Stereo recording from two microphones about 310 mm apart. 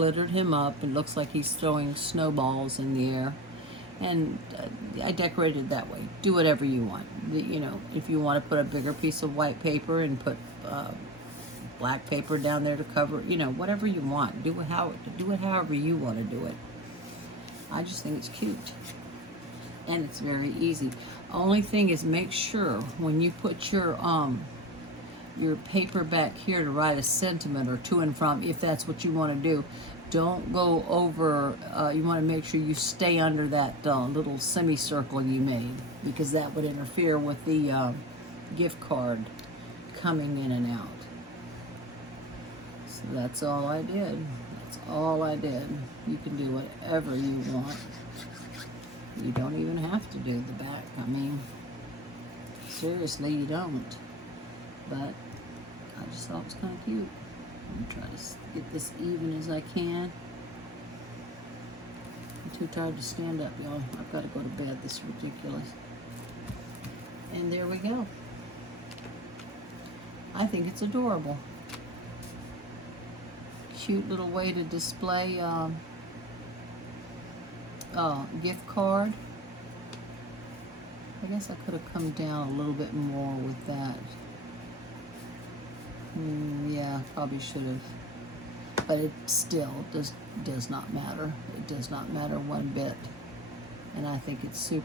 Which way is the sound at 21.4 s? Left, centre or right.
Centre.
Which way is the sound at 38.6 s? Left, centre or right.
Centre.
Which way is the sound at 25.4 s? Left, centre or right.
Centre.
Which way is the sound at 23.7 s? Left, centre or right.
Centre.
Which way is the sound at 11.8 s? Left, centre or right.
Centre.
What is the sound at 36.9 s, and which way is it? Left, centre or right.
Speech, centre.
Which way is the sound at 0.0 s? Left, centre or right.
Centre.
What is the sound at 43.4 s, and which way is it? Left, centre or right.
Speech, centre.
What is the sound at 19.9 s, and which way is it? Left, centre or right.
Speech, centre.